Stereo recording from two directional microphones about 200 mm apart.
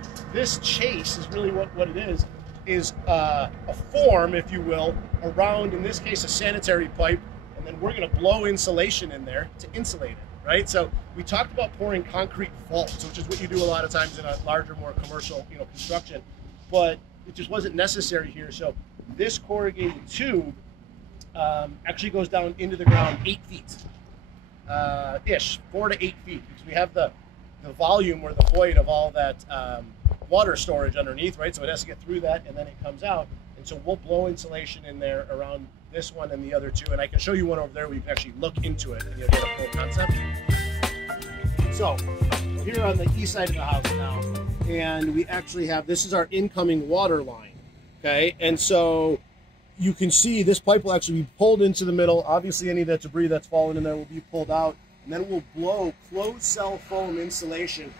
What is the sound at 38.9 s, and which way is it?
Speech, centre (ahead or behind).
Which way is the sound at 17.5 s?
30° right (ahead or behind).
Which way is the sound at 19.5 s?
30° right (ahead or behind).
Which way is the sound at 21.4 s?
30° right (ahead or behind).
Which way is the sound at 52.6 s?
5° left (ahead or behind).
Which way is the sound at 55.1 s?
15° right (ahead or behind).